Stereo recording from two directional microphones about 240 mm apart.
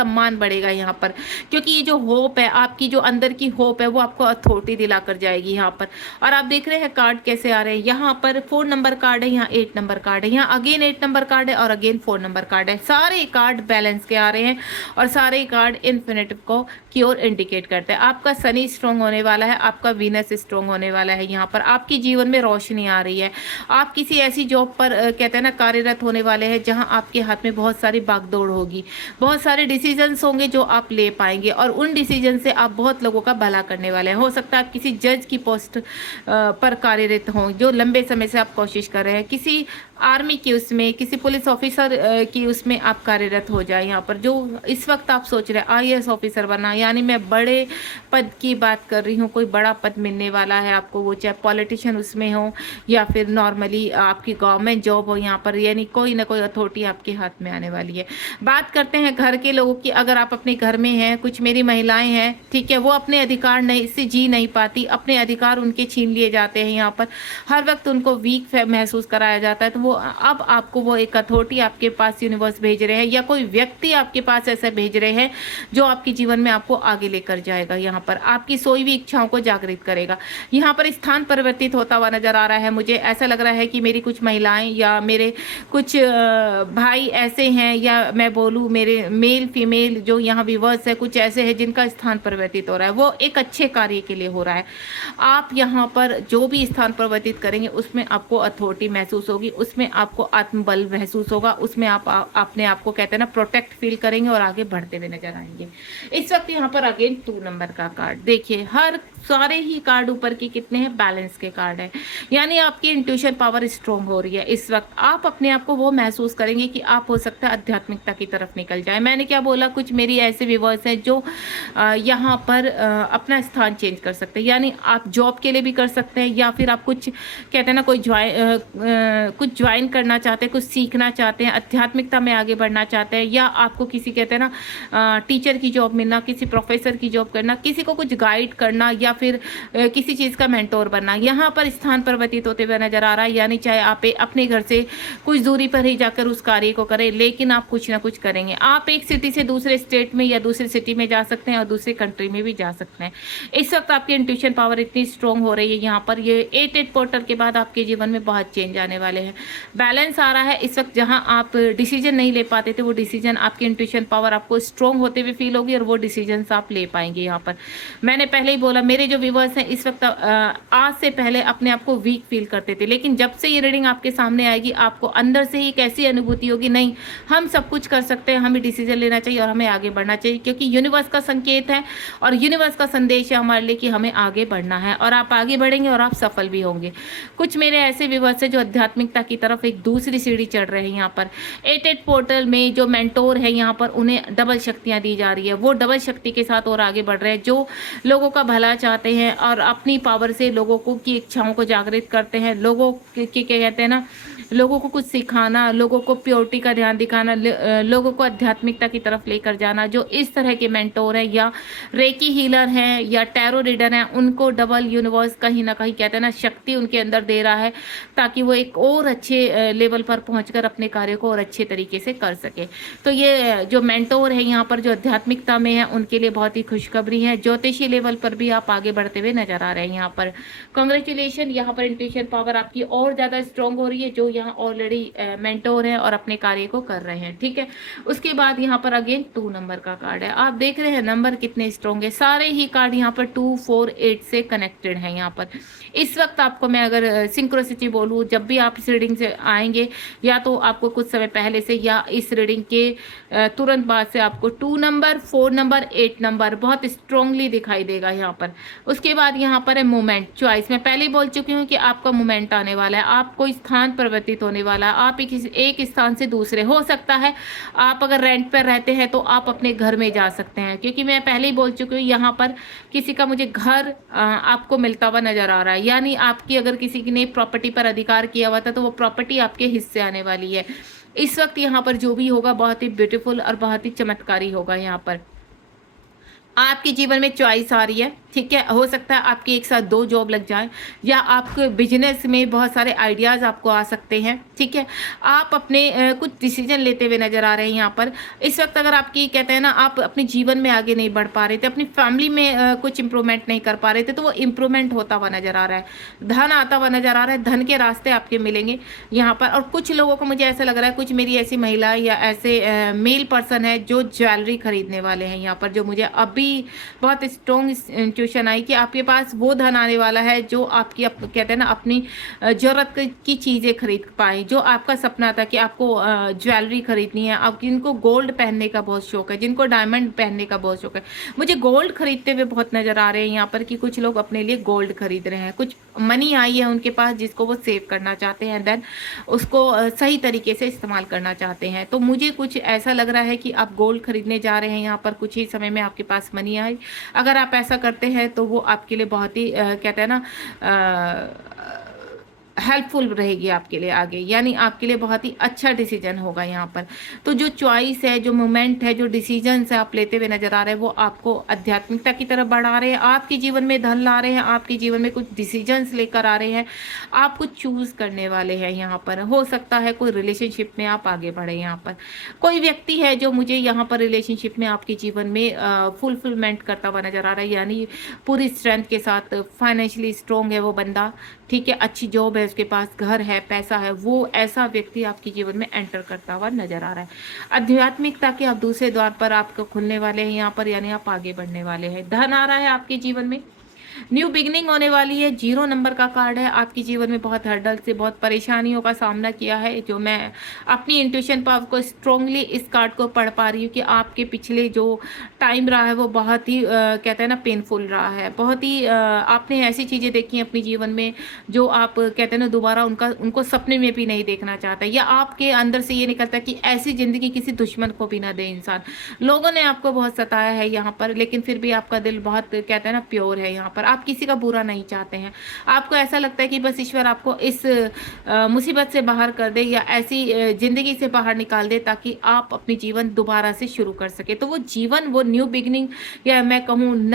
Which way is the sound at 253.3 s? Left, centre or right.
Right.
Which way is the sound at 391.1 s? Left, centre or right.
Right.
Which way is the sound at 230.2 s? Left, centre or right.
Right.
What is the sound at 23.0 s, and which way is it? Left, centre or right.
A woman's voice, right.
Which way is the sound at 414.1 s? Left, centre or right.
Right.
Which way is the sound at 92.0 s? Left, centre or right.
Right.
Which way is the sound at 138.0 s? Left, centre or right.
Right.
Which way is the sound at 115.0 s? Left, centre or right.
Right.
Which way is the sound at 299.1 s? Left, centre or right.
Right.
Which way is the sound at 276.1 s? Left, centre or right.
Right.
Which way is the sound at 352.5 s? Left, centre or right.
Right.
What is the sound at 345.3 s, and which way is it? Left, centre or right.
A woman's voice, right.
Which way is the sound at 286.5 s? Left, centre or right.
Right.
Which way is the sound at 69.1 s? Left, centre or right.
Right.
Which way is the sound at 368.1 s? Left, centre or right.
Right.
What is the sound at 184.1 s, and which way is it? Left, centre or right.
Speech, right.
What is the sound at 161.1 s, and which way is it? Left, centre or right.
Speech, right.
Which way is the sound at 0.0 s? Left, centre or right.
Right.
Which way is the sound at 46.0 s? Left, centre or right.
Right.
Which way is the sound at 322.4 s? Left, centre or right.
Right.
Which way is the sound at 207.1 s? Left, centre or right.
Right.